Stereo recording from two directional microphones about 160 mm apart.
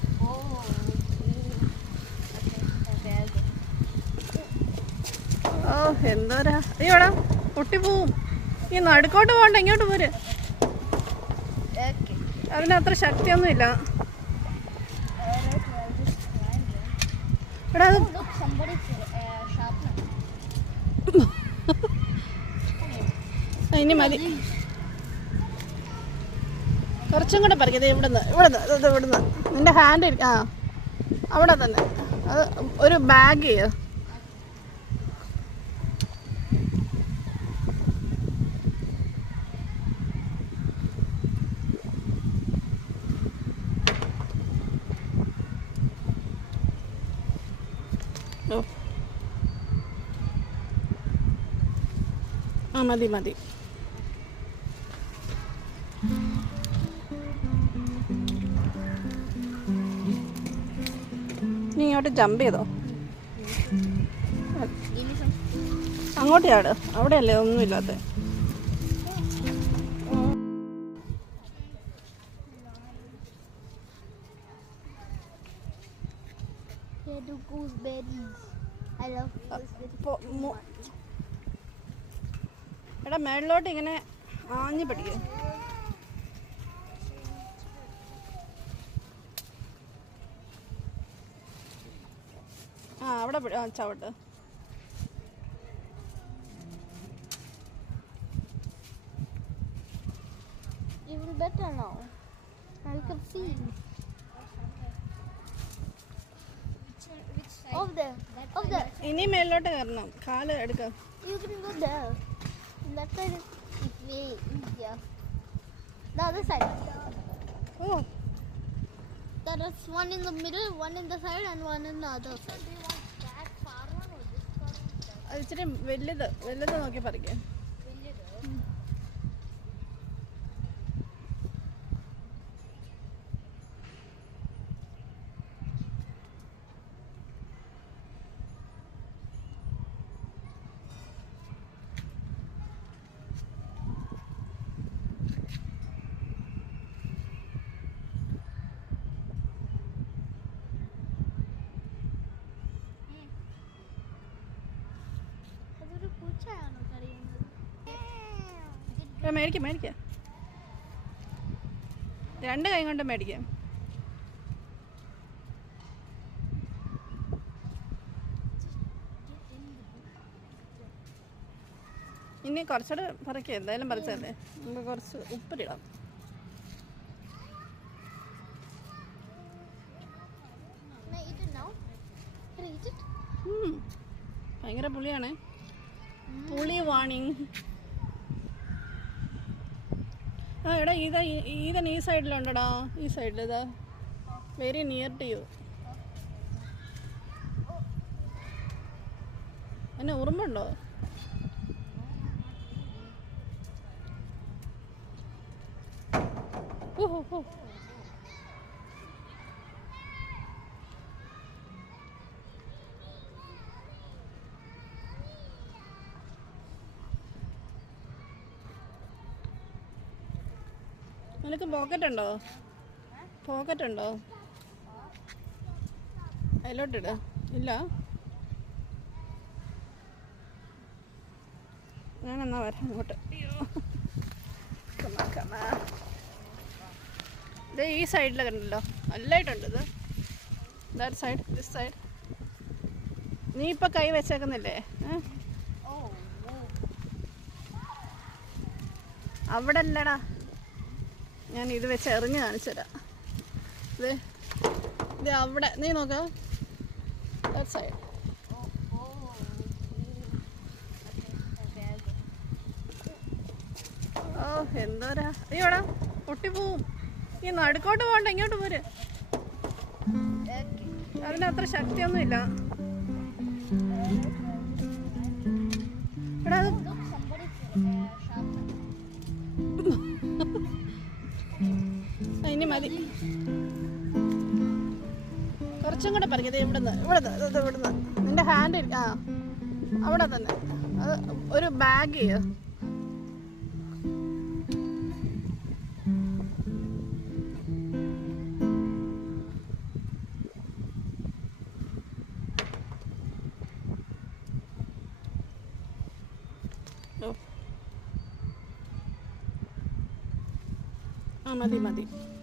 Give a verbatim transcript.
Oh, ഓ എന്തോരാ. അയ്യോടാ പൊട്ടിപ്പോവും. ഈ നടുക്കോട്ട് പോകണ്ട, ഇങ്ങോട്ട് പോര്. അതിനത്ര ശക്തിയൊന്നുമില്ല. എടാ ഇനി മതി. കുറച്ചും കൂടെ പറിക്കത്. ഇവിടുന്ന് ഇവിടുന്ന് ഇവിടുന്ന് നിന്റെ ഹാൻഡ് ആ അവിടെ തന്നെ. അത് ഒരു ബാഗ് ചെയ്യോ. ആ മതി മതി. നീ ഇങ്ങോട്ട് ജമ്പ് ചെയ്തോ. അങ്ങോട്ട് ചാട്. അവിടെയല്ലേ ഒന്നുമില്ലാത്ത. എടാ മേളിലോട്ട് ഇങ്ങനെ ആഞ്ഞു പിടിക്കും. ആ അവിടെ ചവിട്ട്. Even better now. I can see. Over there. Over there. ഇനി മേളിലോട്ട് കയറണം. കാല് എടുക്കാം. You can go there. That side is way easier. The other side. Oh. There is one in the middle, one in the side, and one in the other side. Do you want that far one or this far one? അത് ഇച്ചിരി വലുത് വലുത് നോക്കി പറിക്കാം. മേടിക്കാം മേടിക്കാം. രണ്ട് കൈ കൊണ്ട് മേടിക്കാം. ഇനി കുറച്ചുകൂടെ പറിക്കുക, എന്തായാലും പറിച്ചല്ലേ, നമുക്ക് കുറച്ച് ഉപ്പിലിടാം. ഭയങ്കര പുളിയാണ്, പുളി വാണിങ്. ആ എടാ ഇതാ ഈതൻ ഈ സൈഡിലുണ്ടടാ, ഈ സൈഡിൽ ഇതാ വെരി നിയർ ടു യു. എന്നെ ഉറുമ്പുണ്ടോ? ഓഹോ ഹോ നിനക്ക് പോക്കറ്റ് ഉണ്ടോ? പോക്കറ്റ് ഉണ്ടോ? അതിലോട്ടിട. ഇല്ല, ഞാനെന്നാ വരാം അങ്ങോട്ട്. അയ്യോ ഇത് ഈ സൈഡിലൊക്കെ ഉണ്ടല്ലോ, നല്ലതായിട്ടുണ്ട് ഇത്. That side, this side. നീ ഇപ്പം കൈ വെച്ചേക്കുന്നില്ലേ? അവിടെ അല്ലടാ, ഞാൻ ഇത് വെച്ച് എറിഞ്ഞ് കാണിച്ചു തരാം. ഇത് ഇത് അവിടെ, നീ നോക്കാം, ദാറ്റ് സൈഡ്. ഓ എന്തോരാ, അയ്യോടാ പൊട്ടിപ്പോവും. ഈ നടുക്കോട്ട് പോകണ്ട, ഇങ്ങോട്ട് പോര്. അതിനത്ര ശക്തിയൊന്നും ഇല്ല. എടാ ഇനി മതി, കുറച്ചും കൂടെ പറിക്കത്. ഇവിടുന്ന് ഇവിടുന്ന് ഇവിടുന്ന് നിന്റെ ഹാൻഡ് ആ അവിടെ തന്നെ. അത് ഒരു ബാഗ് ചെയ്യോ? ആ മതി മതി.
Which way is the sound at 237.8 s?
5° left (ahead or behind).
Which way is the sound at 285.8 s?
30° left (ahead or behind).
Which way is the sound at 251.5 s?
10° left (ahead or behind).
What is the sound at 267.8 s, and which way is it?
Speech, 10° left (ahead or behind).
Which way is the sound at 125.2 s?
25° left (ahead or behind).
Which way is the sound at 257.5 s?
30° left (ahead or behind).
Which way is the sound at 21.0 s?
30° left (ahead or behind).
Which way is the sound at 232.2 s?
15° left (ahead or behind).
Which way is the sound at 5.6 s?
15° left (ahead or behind).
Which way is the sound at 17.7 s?
15° left (ahead or behind).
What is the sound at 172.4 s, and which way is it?
Speech, 10° left (ahead or behind).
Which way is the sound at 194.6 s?
25° left (ahead or behind).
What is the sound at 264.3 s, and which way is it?
Speech, 15° left (ahead or behind).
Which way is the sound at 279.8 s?
35° left (ahead or behind).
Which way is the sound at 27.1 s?
30° left (ahead or behind).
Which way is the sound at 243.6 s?
15° left (ahead or behind).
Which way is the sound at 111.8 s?
15° right (ahead or behind).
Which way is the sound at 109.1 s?
45° left (ahead or behind).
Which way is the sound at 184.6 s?
30° left (ahead or behind).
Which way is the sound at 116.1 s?
15° right (ahead or behind).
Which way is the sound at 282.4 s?
30° left (ahead or behind).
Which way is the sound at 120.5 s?
30° right (ahead or behind).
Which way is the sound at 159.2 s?
5° left (ahead or behind).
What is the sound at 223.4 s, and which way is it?
Speech, 30° left (ahead or behind).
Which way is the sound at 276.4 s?
15° left (ahead or behind).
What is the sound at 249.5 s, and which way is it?
Speech, 15° left (ahead or behind).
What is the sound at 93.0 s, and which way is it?
Speech, 35° left (ahead or behind).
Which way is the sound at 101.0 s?
20° right (ahead or behind).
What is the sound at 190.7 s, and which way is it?
A woman's voice, 40° left (ahead or behind).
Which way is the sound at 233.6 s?
15° left (ahead or behind).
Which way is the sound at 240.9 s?
10° left (ahead or behind).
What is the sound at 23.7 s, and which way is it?
A woman's voice, 30° left (ahead or behind).